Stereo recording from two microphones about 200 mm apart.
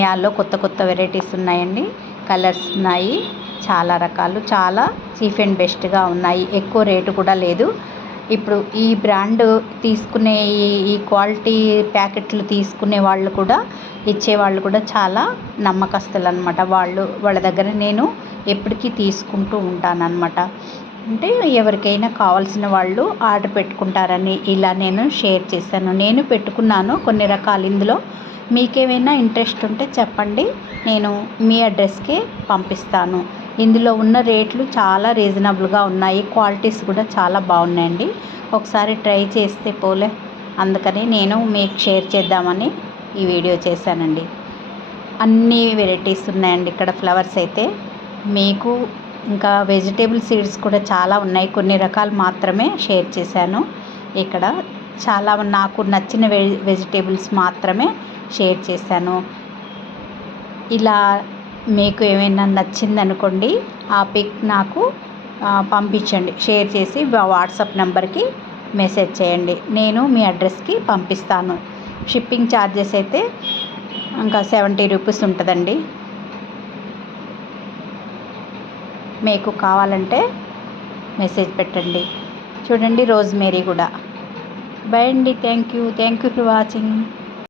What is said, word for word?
యాల్లో కొత్త కొత్త వెరైటీస్ ఉన్నాయండి. కలర్స్ ఉన్నాయి, చాలా రకాలు, చాలా చీప్ అండ్ బెస్ట్గా ఉన్నాయి. ఎక్కువ రేటు కూడా లేదు. ఇప్పుడు ఈ బ్రాండ్ తీసుకునే ఈ క్వాలిటీ ప్యాకెట్లు తీసుకునే వాళ్ళు కూడా ఇచ్చేవాళ్ళు కూడా చాలా నమ్మకస్తులు అనమాట. వాళ్ళు వాళ్ళ దగ్గర నేను ఎప్పటికీ తీసుకుంటూ ఉంటాను అనమాట. అంటే ఎవరికైనా కావాల్సిన వాళ్ళు ఆర్డర్ పెట్టుకుంటారని ఇలా నేను షేర్ చేశాను. నేను పెట్టుకున్నాను కొన్ని రకాలు. ఇందులో మీకేమైనా ఇంట్రెస్ట్ ఉంటే చెప్పండి, నేను మీ అడ్రస్కే పంపిస్తాను. ఇందులో ఉన్న రేట్లు చాలా రీజనబుల్గా ఉన్నాయి. క్వాలిటీస్ కూడా చాలా బాగున్నాయండి. ఒకసారి ట్రై చేస్తే పోలే, అందుకని నేను మీకు షేర్ చేద్దామని ఈ వీడియో చేశానండి. అన్ని వెరైటీస్ ఉన్నాయండి ఇక్కడ. ఫ్లవర్స్ అయితే మీకు ఇంకా వెజిటేబుల్ సీడ్స్ కూడా చాలా ఉన్నాయి. కొన్ని రకాలు మాత్రమే షేర్ చేశాను. ఇక్కడ చాలా నాకు నచ్చిన వె వెజిటేబుల్స్ మాత్రమే షేర్ చేశాను. ఇలా మీకు ఏమైనా నచ్చిందనుకోండి, ఆ పిక్ నాకు పంపించండి. షేర్ చేసి వాట్సాప్ నెంబర్కి మెసేజ్ చేయండి, నేను మీ అడ్రస్కి పంపిస్తాను. షిప్పింగ్ ఛార్జెస్ అయితే ఇంకా సెవెంటీ రూపీస్ ఉంటుందండి. మీకు కావాలంటే మెసేజ్ పెట్టండి. చూడండి, రోజ్మేరీ కూడా. బై అండి. Thank you thank you for watching.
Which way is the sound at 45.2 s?
15° left (ahead or behind).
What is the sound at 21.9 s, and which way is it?
A woman's voice, 10° left (ahead or behind).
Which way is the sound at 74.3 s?
15° left (ahead or behind).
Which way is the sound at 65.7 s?
15° left (ahead or behind).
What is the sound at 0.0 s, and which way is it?
A woman's voice, 10° left (ahead or behind).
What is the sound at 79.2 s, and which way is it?
A woman's voice, 15° left (ahead or behind).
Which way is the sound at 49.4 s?
15° left (ahead or behind).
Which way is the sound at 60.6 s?
15° left (ahead or behind).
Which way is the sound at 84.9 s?
15° left (ahead or behind).